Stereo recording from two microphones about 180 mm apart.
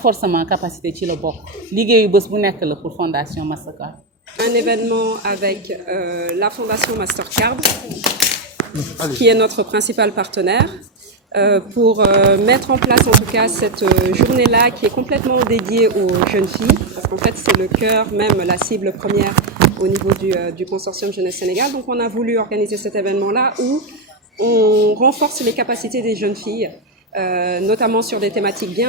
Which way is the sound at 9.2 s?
70° right (ahead or behind).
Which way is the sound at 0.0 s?
55° right (ahead or behind).